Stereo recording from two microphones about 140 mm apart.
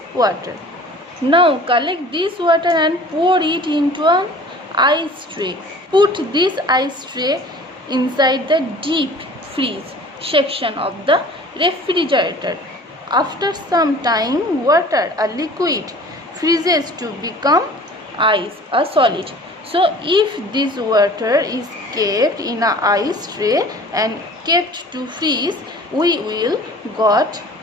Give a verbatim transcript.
water. Now collect this water and pour it into an ice tray. Put this ice tray inside the deep freeze section of the refrigerator. After some time, water, a liquid, freezes to become ice, a solid. So if this water is kept in an ice tray and kept to freeze, we will got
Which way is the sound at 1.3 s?
40° right (ahead or behind).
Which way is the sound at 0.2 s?
25° right (ahead or behind).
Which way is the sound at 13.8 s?
30° right (ahead or behind).